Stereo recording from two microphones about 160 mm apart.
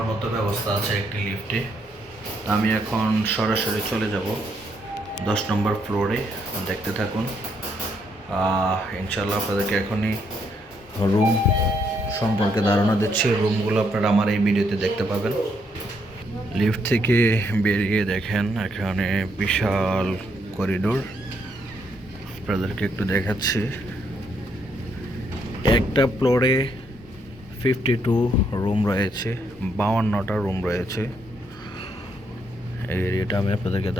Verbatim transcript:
মতো ব্যবস্থা আছে একটি লিফটে। আমি এখন সরাসরি চলে যাব দশ নম্বর ফ্লোরে, দেখতে থাকুন। ইনশাল্লাহ আপনাদেরকে এখনই রুম সম্পর্কে ধারণা দিচ্ছি। রুমগুলো আপনারা আমার এই ভিডিওতে দেখতে পাবেন। লিফট থেকে বেরিয়ে দেখেন এখানে বিশাল করিডোর, আপনাদেরকে একটু দেখাচ্ছি। একটা ফ্লোরে ফিফটি টু রুম রয়েছে, বাউান্নটা রুম রয়েছে। এই এরিয়াটা আমি আপনাদেরকে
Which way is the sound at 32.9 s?
15° left (ahead or behind).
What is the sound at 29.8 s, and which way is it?
Speech, 10° left (ahead or behind).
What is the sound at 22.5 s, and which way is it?
Speech, centre (ahead or behind).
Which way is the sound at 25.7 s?
30° left (ahead or behind).